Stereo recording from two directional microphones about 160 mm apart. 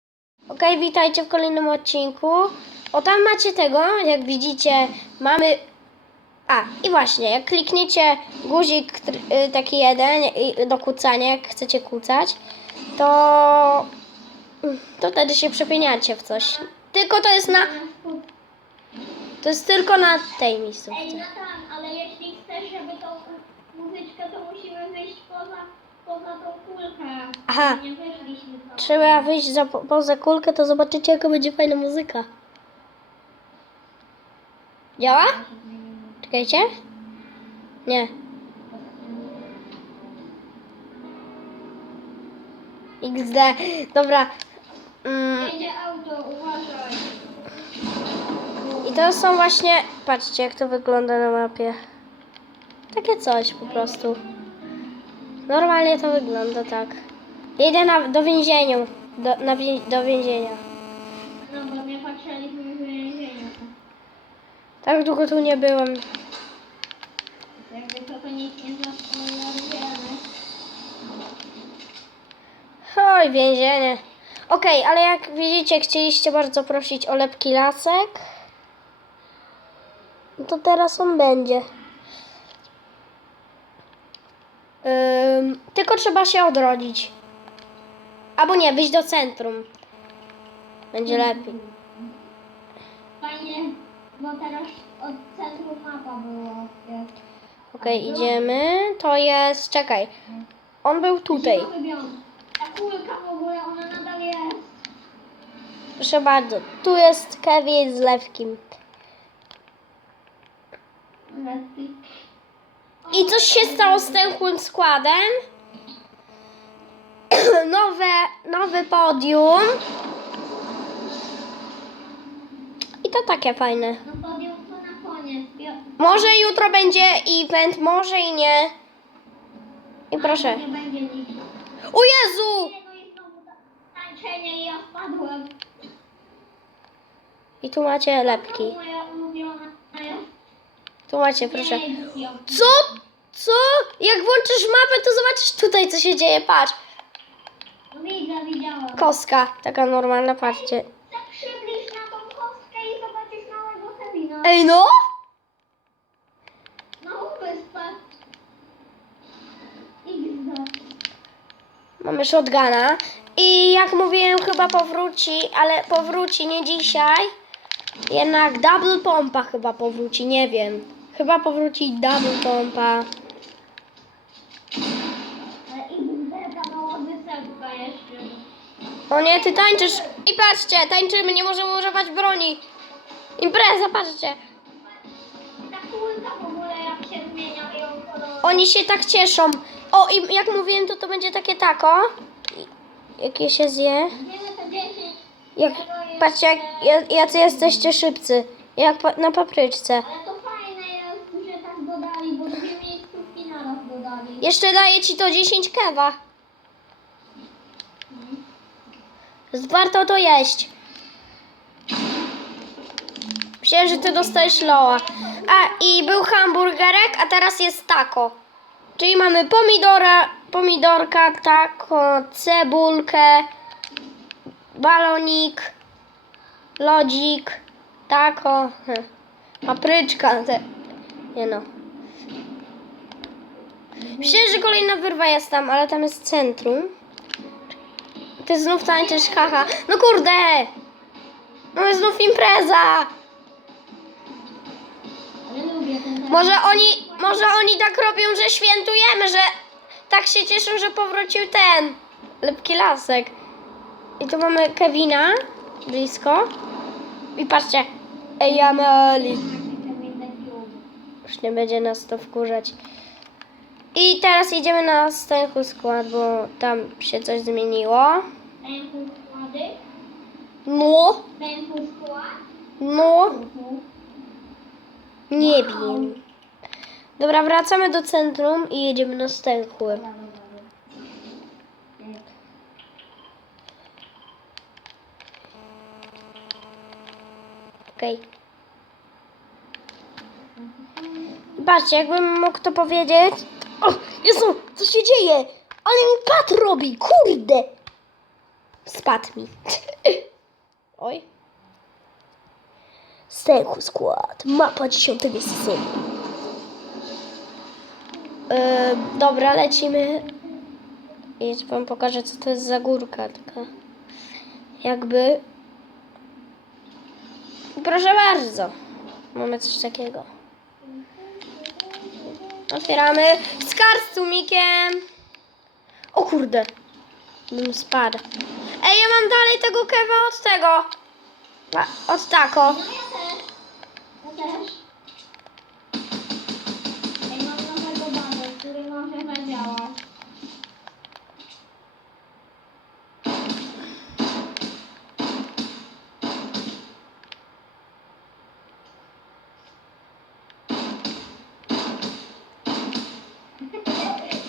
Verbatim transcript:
Ok, witajcie w kolejnym odcinku. O, tam macie tego, jak widzicie, mamy... A, i właśnie, jak klikniecie guzik taki jeden do kucania, jak chcecie kucać, to... to wtedy się przepieniacie w coś. Tylko to jest na... To jest tylko na tej miejscówce. Ej, Natan, ale jeśli chcesz, żeby tą muzyczkę, to musimy wyjść poza, poza tą kulkę. Aha. Nie wyszliśmy poza. Trzeba wyjść za, poza kulkę, to zobaczycie, jaka będzie fajna muzyka. Działa? Czekajcie. Nie. iks de. Dobra. Mm. Jedzie auto, uważaj. I to są właśnie... Patrzcie, jak to wygląda na mapie. Takie coś po prostu. Normalnie to wygląda tak. Jedę na, do więzienia. Do, na, do więzienia. No, bo mnie patrzyliśmy w więzieniu. Tak długo tu nie byłem. Jakby to, to nic nie zaspoilerujemy. Oj, więzienie. Okej, okay, ale jak widzicie, chcieliście bardzo prosić o lepki lasek. No to teraz on będzie. Ym, tylko trzeba się odrodzić. Albo nie, wyjść do centrum. Będzie lepiej. Fajnie, bo teraz od centrum mapa było. Okej, okay, idziemy. To jest... Czekaj. On był tutaj. Ta kulka w ogóle, ona nadal jest. Proszę bardzo. Tu jest Kevin z Lewkim. I coś się stało z tym składem. Nowe, nowe podium. I to takie fajne. No podium to na koniec. Może jutro będzie event, może i nie. I proszę. Nie będzie nic. O Jezu! No i znowu tańczenie i ja spadłem. I tu macie lepki. Moja ulubiona jest. Tu macie, proszę. Co? Co? Jak włączysz mapę, to zobaczysz tutaj, co się dzieje. Patrz. Widzę, widziałam. Kostka, taka normalna, patrzcie. Ej, przybliż na tą kostkę i zobaczysz małego Kevina. Ej, no? No, wyspę. iks de. Mamy shotguna. I jak mówiłem, chyba powróci, ale powróci nie dzisiaj. Jednak double pompa chyba powróci, nie wiem. Chyba powróci double pompa. O nie, ty tańczysz. I patrzcie, tańczymy, nie możemy używać broni. Impreza, patrzcie. Tak ulga w ogóle, jak się zmienia ją kolor. Oni się tak cieszą. O, i jak mówiłem, to to będzie takie tako. Jak je się zje. Jak, patrzcie, jak, jacy jesteście szybcy. Jak pa, na papryczce. Ale to fajne jest, że tak dodali, bo dwie miejscówki naraz dodali. Jeszcze daję ci to dziesięć kewa. Hmm. Warto to jeść. Myślałem, że ty dostajesz loa. A, i był hamburgerek, a teraz jest taco. Czyli mamy pomidora, pomidorka, taco, cebulkę, balonik, lodzik, taco, papryczka. Te, nie no. Myślę, że kolejna wyrwa jest tam, ale tam jest centrum. Ty znów tańczysz, haha. No kurde! No jest znów impreza! Może oni, może oni tak robią, że świętujemy, że tak się cieszą, że powrócił ten lepki lasek. I tu mamy Kevina blisko. I patrzcie. Ej, Ameli. Już nie będzie nas to wkurzać. I teraz idziemy na Stanku skład, bo tam się coś zmieniło. Stanku składy? No. Stanku skład? No. Nie wiem. Dobra, wracamy do centrum i jedziemy na stęchły. Okej. Okay. Patrzcie, jakbym mógł to powiedzieć. O, Jezu, co się dzieje? Ale mi pad robi, kurde. Spadł mi. Oj. Stęchły skład. Mapa dziesiątego sezonu. Yy, dobra, lecimy. I wam pokażę, co to jest za górka. Taka jakby. Proszę bardzo. Mamy coś takiego. Otwieramy. Skarb z tłumikiem. O kurde. Bym spadł. Ej, ja mam dalej tego kewa od tego. Od taco. No ja też. Ja też. Ej, mam nowego bana, który może zadziałać.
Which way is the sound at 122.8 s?
35° left (ahead or behind).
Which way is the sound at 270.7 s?
45° left (ahead or behind).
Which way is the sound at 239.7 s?
45° left (ahead or behind).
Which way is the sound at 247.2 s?
45° left (ahead or behind).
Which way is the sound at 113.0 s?
35° left (ahead or behind).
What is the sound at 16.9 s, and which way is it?
A woman's voice, 20° right (ahead or behind).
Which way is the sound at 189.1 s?
40° left (ahead or behind).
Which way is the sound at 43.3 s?
40° left (ahead or behind).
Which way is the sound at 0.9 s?
35° left (ahead or behind).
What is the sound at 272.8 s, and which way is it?
A child's voice, 45° left (ahead or behind).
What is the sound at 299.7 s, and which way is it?
Cough, 10° right (ahead or behind).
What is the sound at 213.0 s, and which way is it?
Typing, 25° right (ahead or behind).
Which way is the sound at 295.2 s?
25° left (ahead or behind).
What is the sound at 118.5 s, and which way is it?
A woman's voice, 40° left (ahead or behind).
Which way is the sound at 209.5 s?
20° right (ahead or behind).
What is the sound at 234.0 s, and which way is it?
A woman's voice, 40° left (ahead or behind).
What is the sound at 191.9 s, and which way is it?
Speech, 25° right (ahead or behind).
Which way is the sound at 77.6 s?
30° left (ahead or behind).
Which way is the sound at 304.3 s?
20° left (ahead or behind).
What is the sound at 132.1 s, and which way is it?
A woman's voice, 40° left (ahead or behind).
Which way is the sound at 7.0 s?
40° left (ahead or behind).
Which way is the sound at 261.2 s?
40° left (ahead or behind).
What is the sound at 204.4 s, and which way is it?
A woman's voice, 20° right (ahead or behind).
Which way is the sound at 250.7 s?
20° right (ahead or behind).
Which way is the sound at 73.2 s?
20° right (ahead or behind).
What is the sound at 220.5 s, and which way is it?
A woman's voice, 20° right (ahead or behind).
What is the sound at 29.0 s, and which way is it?
A woman's voice, 35° left (ahead or behind).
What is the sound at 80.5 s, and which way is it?
A woman's voice, 15° left (ahead or behind).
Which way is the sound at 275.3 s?
40° left (ahead or behind).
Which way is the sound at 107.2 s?
25° left (ahead or behind).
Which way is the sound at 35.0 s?
35° left (ahead or behind).